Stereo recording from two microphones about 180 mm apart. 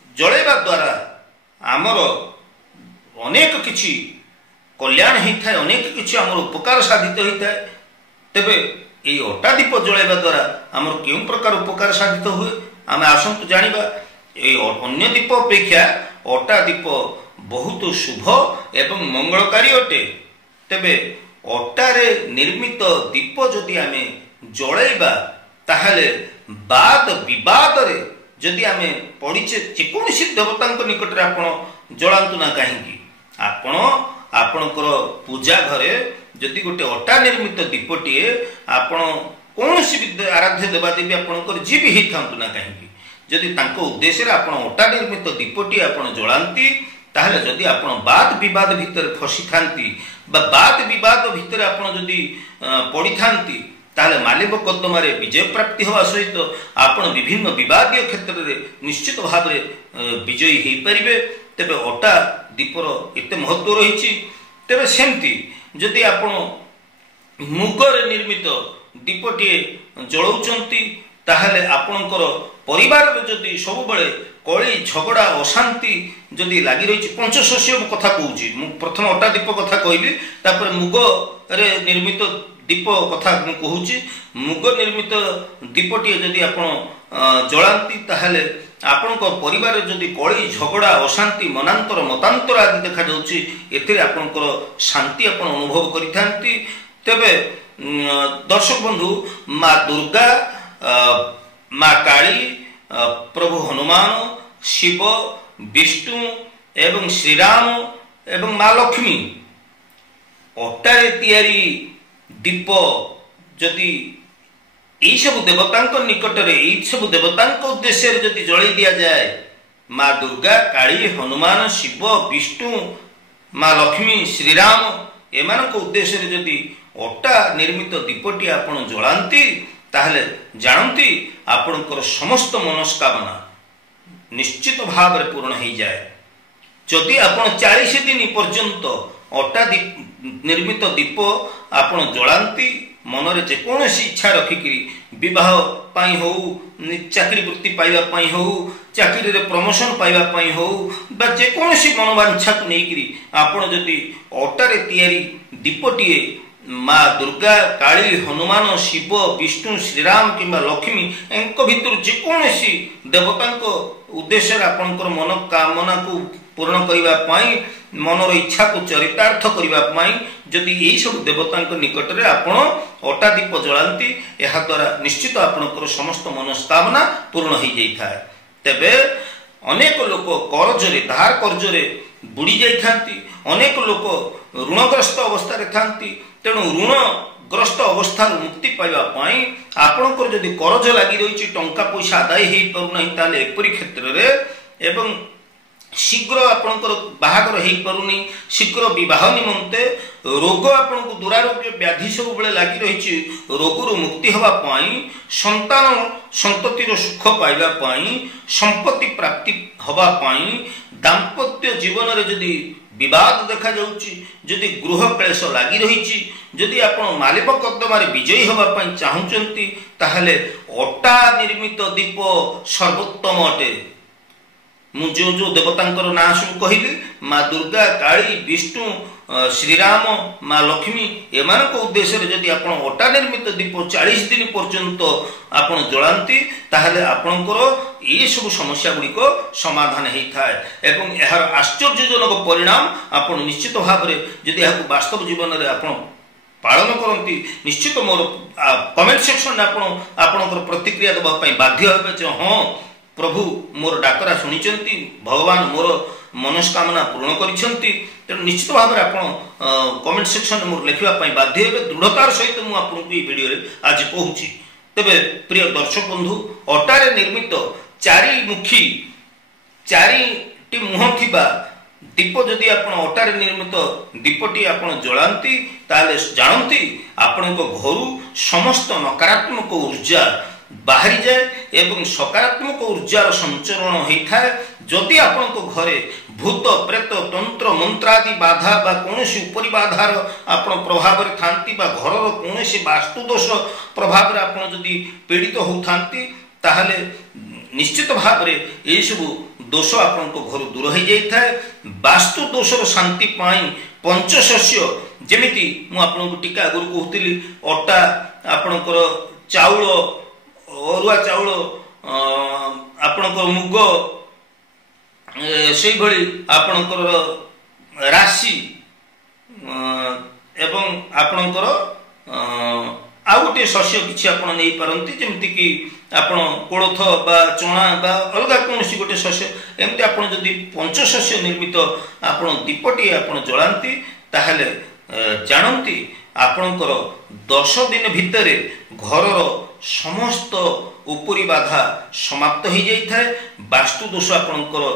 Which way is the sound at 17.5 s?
10° left (ahead or behind).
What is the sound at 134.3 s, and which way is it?
A man's voice, 10° left (ahead or behind).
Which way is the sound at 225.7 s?
10° left (ahead or behind).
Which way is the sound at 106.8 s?
10° left (ahead or behind).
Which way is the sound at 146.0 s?
10° left (ahead or behind).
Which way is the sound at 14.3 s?
10° left (ahead or behind).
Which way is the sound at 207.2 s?
10° left (ahead or behind).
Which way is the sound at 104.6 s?
10° left (ahead or behind).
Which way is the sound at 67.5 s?
10° left (ahead or behind).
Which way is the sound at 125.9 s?
10° left (ahead or behind).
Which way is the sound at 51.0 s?
10° left (ahead or behind).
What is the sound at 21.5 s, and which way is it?
A man's voice, 10° left (ahead or behind).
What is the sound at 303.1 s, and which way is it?
A man's voice, 5° left (ahead or behind).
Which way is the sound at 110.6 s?
10° left (ahead or behind).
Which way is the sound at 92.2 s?
10° left (ahead or behind).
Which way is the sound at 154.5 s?
10° left (ahead or behind).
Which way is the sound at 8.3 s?
10° left (ahead or behind).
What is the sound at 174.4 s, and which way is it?
A man's voice, 10° left (ahead or behind).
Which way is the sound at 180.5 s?
10° left (ahead or behind).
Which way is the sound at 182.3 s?
10° left (ahead or behind).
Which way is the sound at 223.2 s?
10° left (ahead or behind).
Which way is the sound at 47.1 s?
10° left (ahead or behind).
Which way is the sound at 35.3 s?
10° left (ahead or behind).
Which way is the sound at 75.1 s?
10° left (ahead or behind).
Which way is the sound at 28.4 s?
10° left (ahead or behind).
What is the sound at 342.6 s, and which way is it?
Speech, 10° left (ahead or behind).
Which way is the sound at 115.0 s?
5° left (ahead or behind).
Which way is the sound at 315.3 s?
10° left (ahead or behind).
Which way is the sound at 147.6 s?
10° left (ahead or behind).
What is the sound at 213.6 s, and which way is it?
A man's voice, 10° left (ahead or behind).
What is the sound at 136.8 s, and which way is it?
A man's voice, 10° left (ahead or behind).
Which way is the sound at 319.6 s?
10° left (ahead or behind).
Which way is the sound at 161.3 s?
10° left (ahead or behind).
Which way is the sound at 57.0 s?
10° left (ahead or behind).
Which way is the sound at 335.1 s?
10° left (ahead or behind).